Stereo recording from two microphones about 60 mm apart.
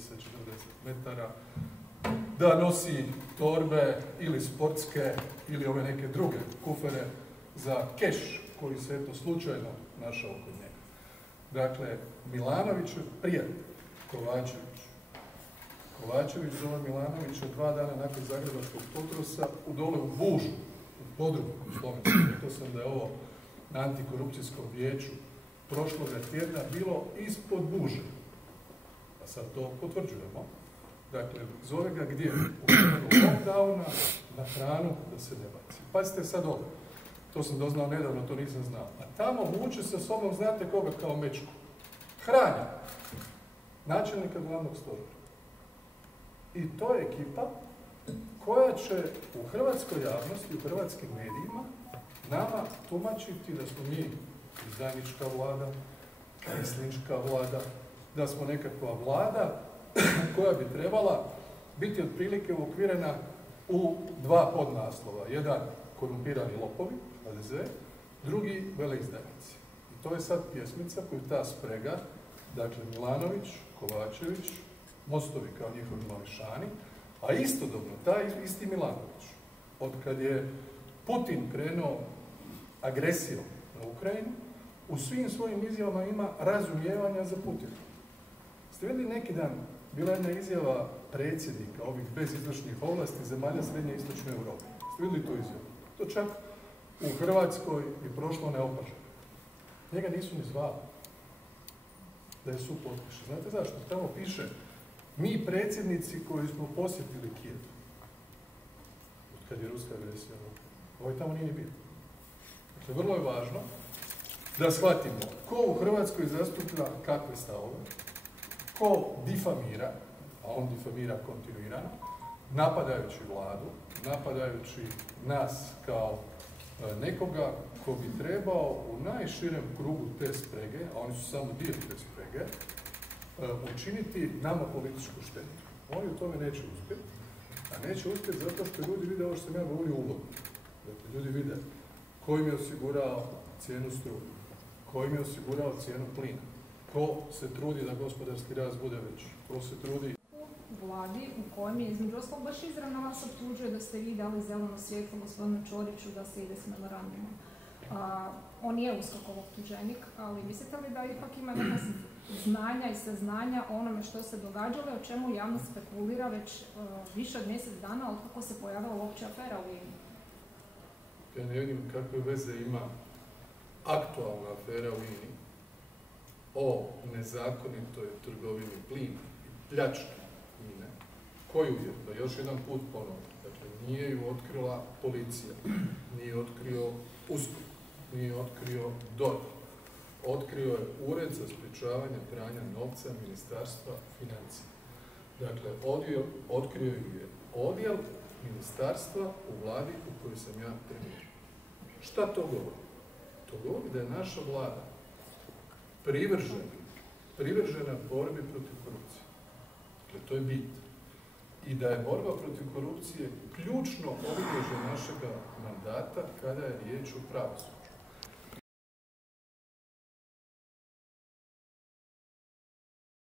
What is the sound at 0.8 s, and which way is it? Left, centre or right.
A man's voice, centre.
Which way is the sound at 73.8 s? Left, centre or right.
Centre.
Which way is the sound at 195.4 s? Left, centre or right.
Centre.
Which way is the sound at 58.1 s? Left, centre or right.
Centre.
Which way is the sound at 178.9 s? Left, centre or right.
Centre.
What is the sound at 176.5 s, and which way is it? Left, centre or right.
A man's voice, centre.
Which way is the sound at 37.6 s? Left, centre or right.
Centre.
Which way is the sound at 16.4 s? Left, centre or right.
Centre.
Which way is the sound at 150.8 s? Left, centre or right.
Left.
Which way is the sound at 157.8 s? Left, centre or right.
Left.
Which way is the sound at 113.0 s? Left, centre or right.
Centre.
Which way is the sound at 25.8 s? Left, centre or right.
Centre.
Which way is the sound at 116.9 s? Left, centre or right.
Centre.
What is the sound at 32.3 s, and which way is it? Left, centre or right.
Speech, right.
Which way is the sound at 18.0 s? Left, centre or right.
Left.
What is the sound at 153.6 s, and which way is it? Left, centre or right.
A woman's voice, left.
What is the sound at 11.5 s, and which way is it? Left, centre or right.
A man's voice, centre.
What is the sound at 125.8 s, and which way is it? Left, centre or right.
A man's voice, centre.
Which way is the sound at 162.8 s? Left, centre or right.
Left.